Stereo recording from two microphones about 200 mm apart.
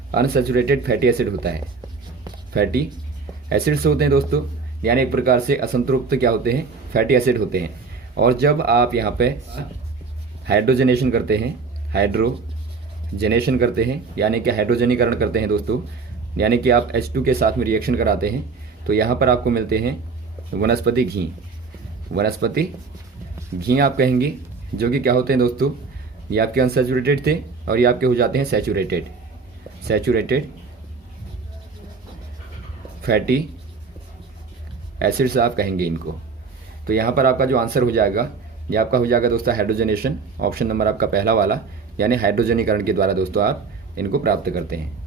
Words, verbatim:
Unsaturated fatty acid होता है। Fatty acids होते हैं दोस्तों, यानी एक प्रकार से असंतृप्त क्या होते हैं, फैटी एसिड होते हैं। और जब आप यहाँ पे हाइड्रोजनेशन करते हैं, हाइड्रोजनेशन करते हैं यानी कि हाइड्रोजनीकरण करते हैं दोस्तों, यानी कि आप एच टू के साथ में रिएक्शन कराते हैं, तो यहाँ पर आपको मिलते हैं वनस्पति घी। वनस्पति घी आप कहेंगे, जो कि क्या होते हैं दोस्तों, ये आपके अनसैचुरेटेड थे और ये आपके हो जाते हैं सैचुरेटेड सैचुरेटेड फैटी एसिड्स आप कहेंगे इनको। तो यहाँ पर आपका जो आंसर हो जाएगा ये आपका हो जाएगा दोस्तों हाइड्रोजनेशन, ऑप्शन नंबर आपका पहला वाला, यानी हाइड्रोजनीकरण के द्वारा दोस्तों आप इनको प्राप्त करते हैं।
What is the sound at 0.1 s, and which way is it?
Speech, 50° right (ahead or behind).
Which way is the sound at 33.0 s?
50° right (ahead or behind).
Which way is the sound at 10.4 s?
55° right (ahead or behind).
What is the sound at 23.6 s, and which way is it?
Speech, 50° right (ahead or behind).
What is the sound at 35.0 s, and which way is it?
Speech, 50° right (ahead or behind).